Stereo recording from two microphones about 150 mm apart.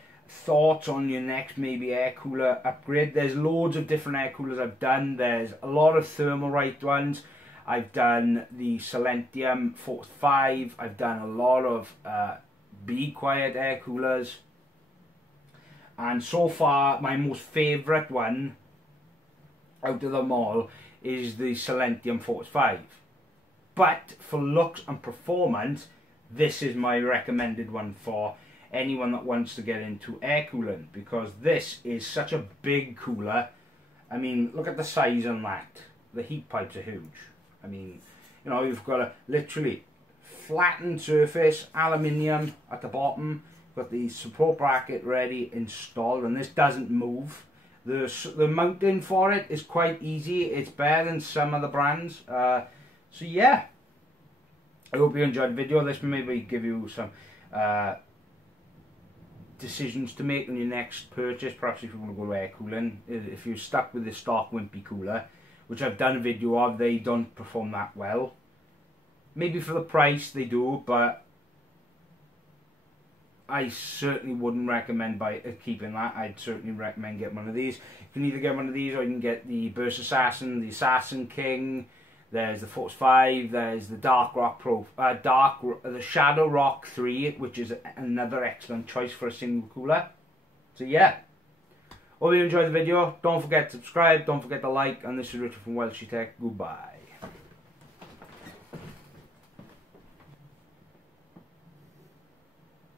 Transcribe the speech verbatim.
thoughts on your next maybe air cooler upgrade. There's loads of different air coolers I've done. There's a lot of Thermalright ones. I've done the Silentium forty-five. I've done a lot of uh, Be Quiet air coolers. And so far, my most favourite one out of them all is the Silentium forty-five. But for looks and performance, this is my recommended one for anyone that wants to get into air cooling, because this is such a big cooler. I mean, look at the size on that. The heat pipes are huge. I mean, you know, you've got a literally flattened surface, aluminium at the bottom, got the support bracket ready installed, and this doesn't move. The, the mounting for it is quite easy. It's better than some other brands. Uh, so yeah, I hope you enjoyed the video. This maybe give you some uh, decisions to make on your next purchase. Perhaps if you want to go to air cooling, if you're stuck with the stock Wimpy cooler, which I've done a video of, they don't perform that well. Maybe for the price they do, but I certainly wouldn't recommend by uh, keeping that. I'd certainly recommend getting one of these. You can either get one of these, or you can get the Burst Assassin, the Assassin King. There's the forty-five. There's the Dark Rock Pro, uh, Dark, the Shadow Rock three, which is another excellent choice for a single cooler. So yeah. Hope you enjoyed the video. Don't forget to subscribe. Don't forget to like. And this is Richard from Welshie Tech. Goodbye.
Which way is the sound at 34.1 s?
15° right (ahead or behind).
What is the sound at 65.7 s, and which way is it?
Speech, 10° right (ahead or behind).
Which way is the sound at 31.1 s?
5° right (ahead or behind).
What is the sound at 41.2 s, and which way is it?
Speech, 15° right (ahead or behind).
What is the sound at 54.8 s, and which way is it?
Speech, 10° right (ahead or behind).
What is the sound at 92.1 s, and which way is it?
Speech, 10° right (ahead or behind).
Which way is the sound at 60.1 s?
10° right (ahead or behind).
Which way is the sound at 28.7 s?
5° right (ahead or behind).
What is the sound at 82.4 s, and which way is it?
Speech, 10° right (ahead or behind).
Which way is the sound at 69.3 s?
10° right (ahead or behind).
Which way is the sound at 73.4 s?
10° right (ahead or behind).